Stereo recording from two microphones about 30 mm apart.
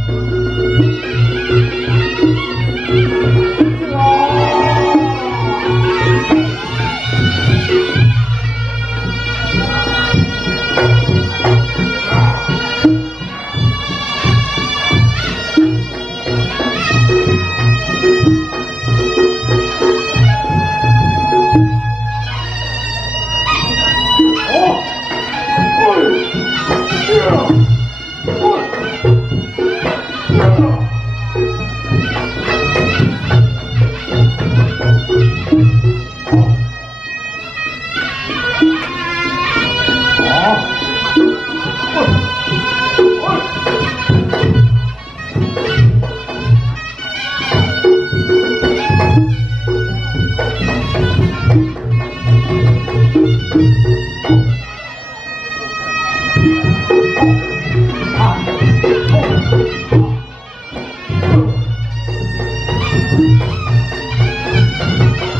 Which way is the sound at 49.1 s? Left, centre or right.
Left.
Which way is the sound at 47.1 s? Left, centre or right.
Centre.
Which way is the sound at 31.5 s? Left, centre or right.
Centre.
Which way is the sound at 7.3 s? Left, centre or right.
Centre.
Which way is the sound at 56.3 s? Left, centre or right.
Centre.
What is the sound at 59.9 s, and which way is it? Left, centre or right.
Music, right.